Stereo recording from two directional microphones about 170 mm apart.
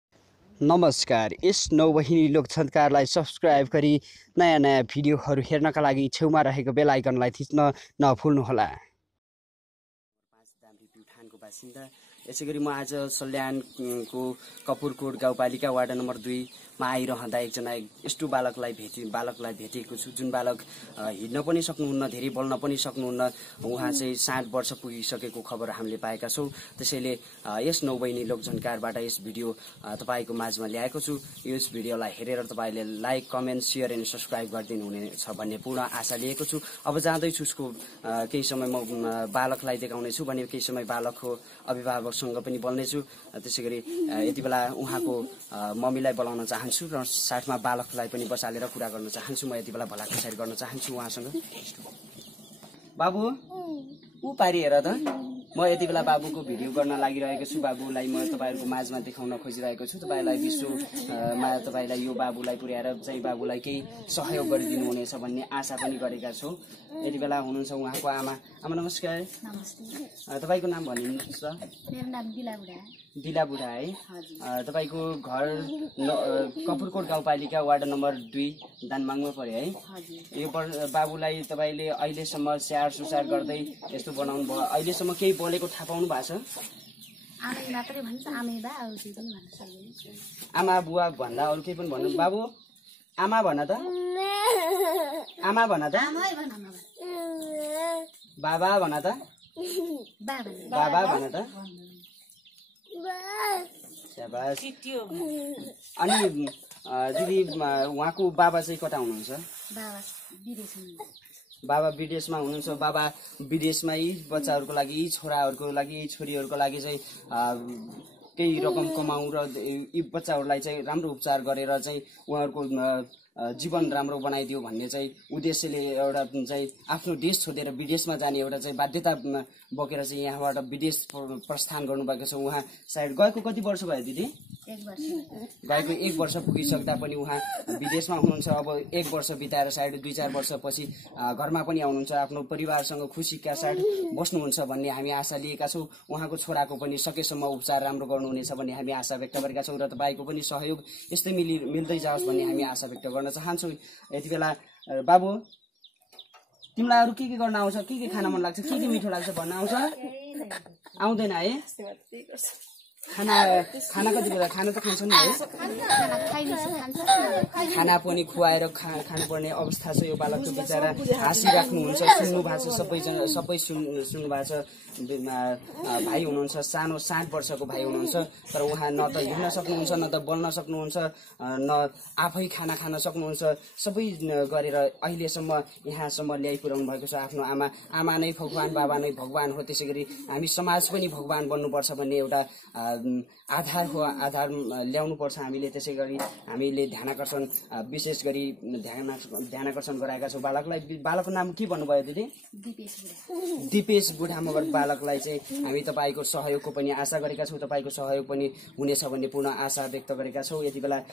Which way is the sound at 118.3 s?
20° left (ahead or behind).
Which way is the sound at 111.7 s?
25° left (ahead or behind).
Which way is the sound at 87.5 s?
Centre (ahead or behind).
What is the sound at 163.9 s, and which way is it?
A woman's voice, 30° left (ahead or behind).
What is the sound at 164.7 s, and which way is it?
Music, 10° left (ahead or behind).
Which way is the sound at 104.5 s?
40° left (ahead or behind).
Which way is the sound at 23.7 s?
10° left (ahead or behind).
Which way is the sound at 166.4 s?
10° left (ahead or behind).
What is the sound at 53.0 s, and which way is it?
Speech, 5° left (ahead or behind).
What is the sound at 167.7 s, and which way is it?
Speech, 35° left (ahead or behind).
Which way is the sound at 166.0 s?
Centre (ahead or behind).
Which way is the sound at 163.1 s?
5° left (ahead or behind).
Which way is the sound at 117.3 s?
25° left (ahead or behind).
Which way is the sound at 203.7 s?
25° left (ahead or behind).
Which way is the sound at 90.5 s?
20° left (ahead or behind).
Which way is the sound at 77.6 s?
25° left (ahead or behind).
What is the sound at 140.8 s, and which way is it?
A man's voice, 25° left (ahead or behind).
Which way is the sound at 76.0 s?
5° left (ahead or behind).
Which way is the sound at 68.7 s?
10° left (ahead or behind).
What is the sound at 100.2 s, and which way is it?
Speech, 10° right (ahead or behind).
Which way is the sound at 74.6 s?
15° left (ahead or behind).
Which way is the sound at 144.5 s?
30° left (ahead or behind).